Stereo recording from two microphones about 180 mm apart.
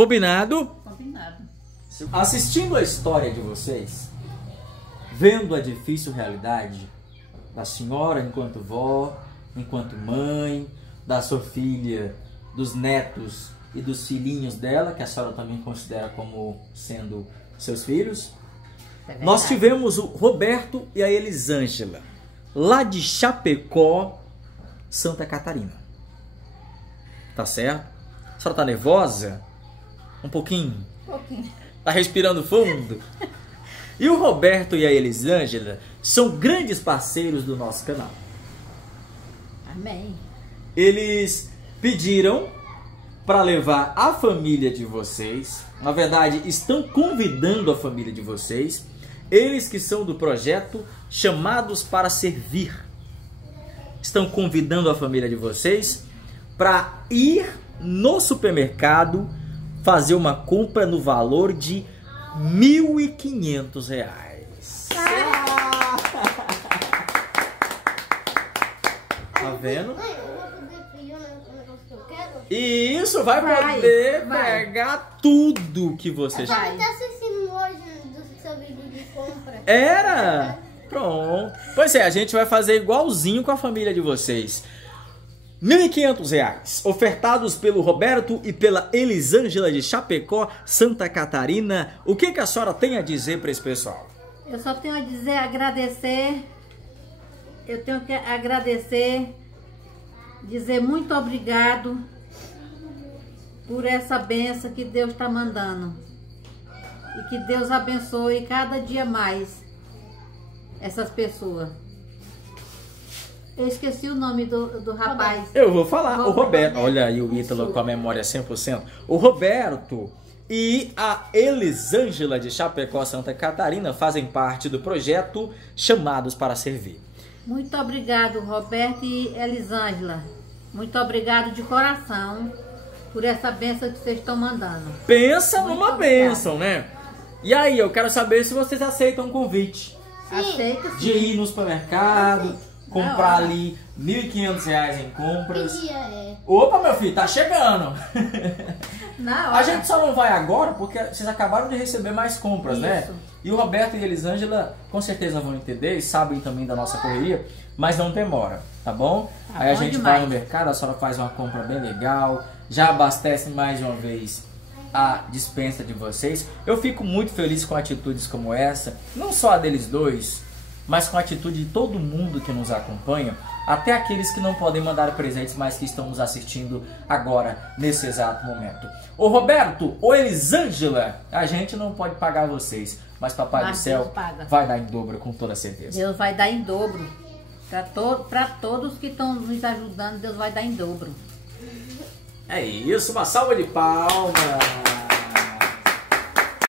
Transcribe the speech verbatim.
Combinado? Combinado. Assistindo a história de vocês, vendo a difícil realidade da senhora enquanto vó, enquanto mãe, da sua filha, dos netos e dos filhinhos dela, que a senhora também considera como sendo seus filhos, é nós tivemos o Roberto e a Elisângela, lá de Chapecó, Santa Catarina. Tá certo? A senhora tá nervosa? Um pouquinho? Um pouquinho. Tá respirando fundo? E o Roberto e a Elisângela são grandes parceiros do nosso canal. Amém. Eles pediram para levar a família de vocês, na verdade estão convidando a família de vocês, eles que são do projeto Chamados para Servir, estão convidando a família de vocês para ir no supermercado fazer uma compra no valor de mil e quinhentos reais. Ah! Tá vendo? E isso vai, vai poder vai. pegar tudo que você já. Você tá assistindo hoje do seu vídeo de compra? Era? Pronto. Pois é, a gente vai fazer igualzinho com a família de vocês. mil e quinhentos reais, ofertados pelo Roberto e pela Elisângela de Chapecó, Santa Catarina. O que, que a senhora tem a dizer para esse pessoal? Eu só tenho a dizer, agradecer. Eu tenho que agradecer, dizer muito obrigado por essa bênção que Deus está mandando. E que Deus abençoe cada dia mais essas pessoas. Eu esqueci o nome do, do rapaz. Eu vou falar. Roberto. O Roberto. Olha aí o Ítalo com a memória cem por cento. O Roberto e a Elisângela de Chapecó, Santa Catarina fazem parte do projeto Chamados para Servir. Muito obrigado, Roberto e Elisângela. Muito obrigado de coração por essa bênção que vocês estão mandando. Pensa Muito numa obrigado. bênção, né? E aí, eu quero saber se vocês aceitam o convite. Aceito, sim. De ir no supermercado, comprar ali mil e quinhentos reais em compras. Que dia é? Opa, meu filho, tá chegando. Não, a gente só não vai agora porque vocês acabaram de receber mais compras, Isso. né? E o Roberto e a Elisângela com certeza vão entender e sabem também da nossa correria, mas não demora, tá bom? Tá Aí bom a gente demais. vai no mercado, a senhora faz uma compra bem legal, já abastece mais uma vez a dispensa de vocês. Eu fico muito feliz com atitudes como essa, não só a deles dois, mas com a atitude de todo mundo que nos acompanha, até aqueles que não podem mandar presentes, mas que estão nos assistindo agora, nesse exato momento. Ô Roberto, ô Elisângela, a gente não pode pagar vocês, mas Papai mas do Céu vai dar em dobro, com toda certeza. Deus vai dar em dobro. Para to para todos que estão nos ajudando, Deus vai dar em dobro. É isso, uma salva de palmas.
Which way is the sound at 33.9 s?
5° left (ahead or behind).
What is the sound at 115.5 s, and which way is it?
Speech, 5° left (ahead or behind).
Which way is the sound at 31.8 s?
5° left (ahead or behind).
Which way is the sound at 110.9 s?
15° left (ahead or behind).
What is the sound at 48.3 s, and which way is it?
Speech, 15° left (ahead or behind).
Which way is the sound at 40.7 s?
10° left (ahead or behind).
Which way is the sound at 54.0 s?
Centre (ahead or behind).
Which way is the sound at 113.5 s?
20° left (ahead or behind).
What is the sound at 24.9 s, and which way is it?
A woman's voice, 15° left (ahead or behind).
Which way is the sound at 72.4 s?
5° left (ahead or behind).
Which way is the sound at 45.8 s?
20° left (ahead or behind).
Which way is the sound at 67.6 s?
5° left (ahead or behind).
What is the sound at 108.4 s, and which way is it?
Speech, 15° left (ahead or behind).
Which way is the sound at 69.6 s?
10° left (ahead or behind).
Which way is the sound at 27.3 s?
10° left (ahead or behind).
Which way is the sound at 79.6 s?
5° left (ahead or behind).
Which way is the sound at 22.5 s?
5° right (ahead or behind).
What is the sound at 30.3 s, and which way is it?
A woman's voice, 10° left (ahead or behind).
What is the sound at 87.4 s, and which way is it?
Speech, centre (ahead or behind).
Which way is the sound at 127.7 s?
15° left (ahead or behind).